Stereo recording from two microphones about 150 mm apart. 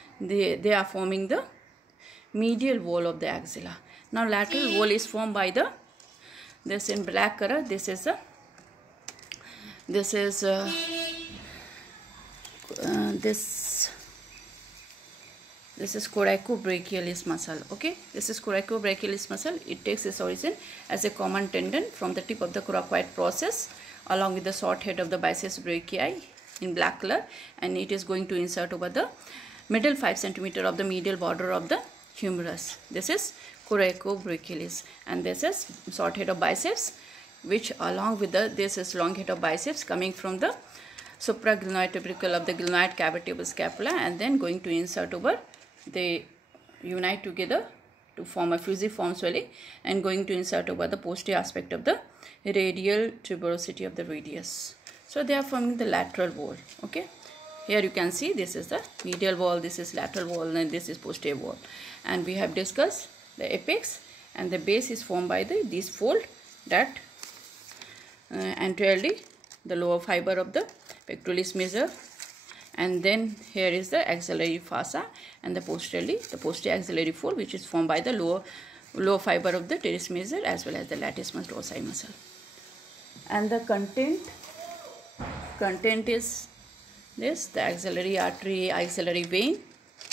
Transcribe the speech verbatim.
They, they are forming the medial wall of the axilla. Now lateral wall is formed by the, this in black color, this is a, this is a, uh, this, this is coracobrachialis muscle. Okay, this is coracobrachialis muscle. It takes its origin as a common tendon from the tip of the coracoid process along with the short head of the biceps brachii in black color, and it is going to insert over the middle five centimeter of the medial border of the humerus. This is coracobrachialis, and this is short head of biceps, which along with the this is long head of biceps coming from the supraglenoid tubercle of the glenoid cavity of the scapula, and then going to insert over. They unite together to form a fusiform swelling and going to insert over the posterior aspect of the radial tuberosity of the radius. So they are forming the lateral wall. Okay, here you can see this is the medial wall, this is lateral wall, and this is posterior wall. And we have discussed the apex, and the base is formed by the this fold that uh, anteriorly the lower fiber of the pectoralis major, and then here is the axillary fossa, and the posteriorly the posterior axillary fold, which is formed by the lower lower fiber of the teres major as well as the latissimus dorsi muscle. And the content content is this: the axillary artery, axillary vein,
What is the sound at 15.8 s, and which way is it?
Speech, 5° right (ahead or behind).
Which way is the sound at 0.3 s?
5° right (ahead or behind).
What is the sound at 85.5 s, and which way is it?
A woman's voice, 15° left (ahead or behind).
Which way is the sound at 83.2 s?
5° left (ahead or behind).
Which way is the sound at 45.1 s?
5° right (ahead or behind).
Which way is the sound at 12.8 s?
15° left (ahead or behind).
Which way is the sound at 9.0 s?
Centre (ahead or behind).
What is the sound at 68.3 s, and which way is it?
A woman's voice, 5° right (ahead or behind).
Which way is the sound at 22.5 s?
5° right (ahead or behind).